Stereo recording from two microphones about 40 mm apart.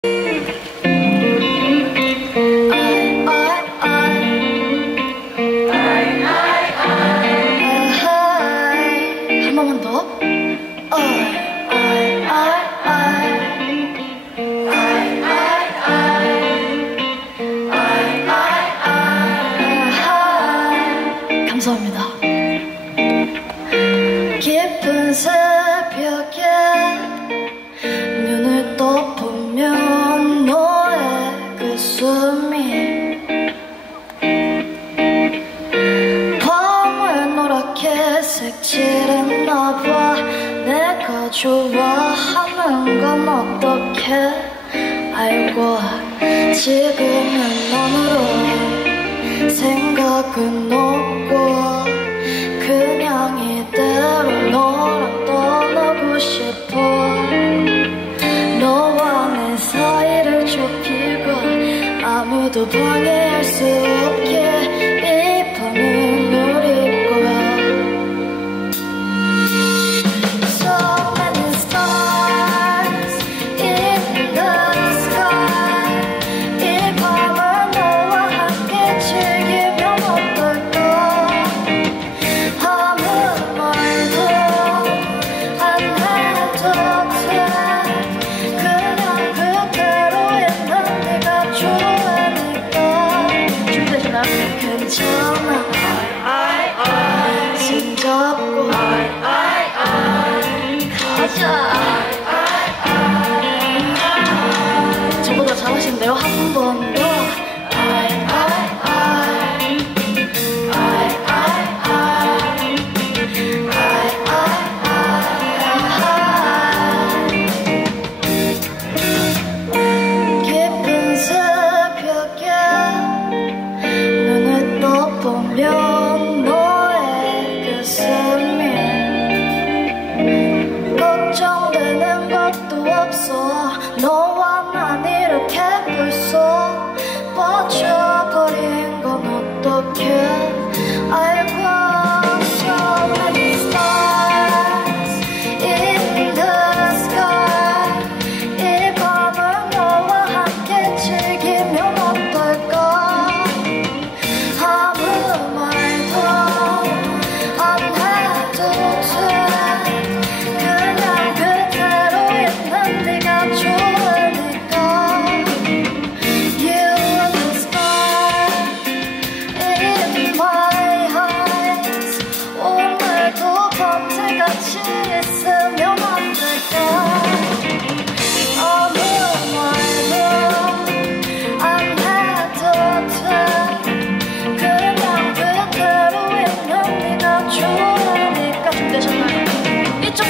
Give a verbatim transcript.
감사합니다. 깊은 새벽에 눈을 떠보면 너의 그 숨이 밤을 노랗게 색칠했나봐. 내가 좋아하는 건 어떻게 알고 지금은 너로 생각은 없고 그냥 이대로 너랑 떠나고 싶어. 너와 내 사이를 좁히고 아무도 방해할 수 없게 이 밤을 누릴 거야. So many stars in the sky. 이 밤을 너와 함께 즐기면 어떨까. 아무 말도 안 해도 돼. 그냥 그대로 있는 네가 좋으니까. 준비되셨나요? 괜찮아. 손잡고 가자. 저보다 잘하시는데요? 한 번 더. 깊은 새벽에 눈을 떠보면 너의 그 숨이 걱정되는 것도 없어. 너와 난 이렇게 벌써 빠져버린 건 어떻게 알고. So many stars in the sky. 이 밤을 너와 함께 즐기면 어떨까. 아무 말도 안 해도 돼. 그냥 그대로 있는 네가 좋으니까. You are the star in my eyes. 오늘도 밤새같이 있으면 안 될까. 아무 말도 안 해도 돼. 그냥 그대로 있는 네가 좋으니까. 준비되셨나요? 이쪽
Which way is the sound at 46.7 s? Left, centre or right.
Centre.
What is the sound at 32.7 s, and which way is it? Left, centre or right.
Music, centre.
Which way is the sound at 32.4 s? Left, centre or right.
Centre.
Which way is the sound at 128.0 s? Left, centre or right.
Centre.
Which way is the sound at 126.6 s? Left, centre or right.
Centre.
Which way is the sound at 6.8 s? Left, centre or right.
Centre.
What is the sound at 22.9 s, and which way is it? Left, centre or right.
Music, centre.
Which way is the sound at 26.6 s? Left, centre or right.
Centre.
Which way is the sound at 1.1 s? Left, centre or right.
Centre.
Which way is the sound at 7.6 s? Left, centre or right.
Centre.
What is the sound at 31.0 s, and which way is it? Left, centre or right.
Music, centre.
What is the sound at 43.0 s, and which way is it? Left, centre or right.
Music, centre.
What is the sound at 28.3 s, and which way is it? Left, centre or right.
Music, centre.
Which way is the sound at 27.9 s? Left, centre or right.
Centre.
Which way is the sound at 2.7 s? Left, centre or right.
Centre.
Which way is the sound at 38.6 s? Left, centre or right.
Centre.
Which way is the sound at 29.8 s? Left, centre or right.
Left.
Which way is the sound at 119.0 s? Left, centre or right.
Centre.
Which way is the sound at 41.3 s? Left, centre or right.
Centre.